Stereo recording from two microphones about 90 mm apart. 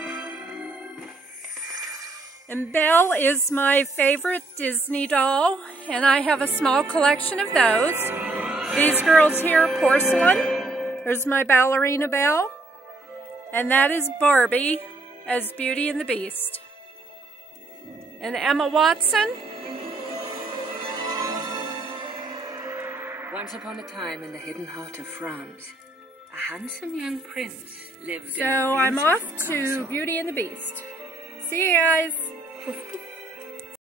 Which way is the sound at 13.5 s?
20° left (ahead or behind).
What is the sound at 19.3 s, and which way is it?
Music, 90° right.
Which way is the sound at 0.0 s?
5° right (ahead or behind).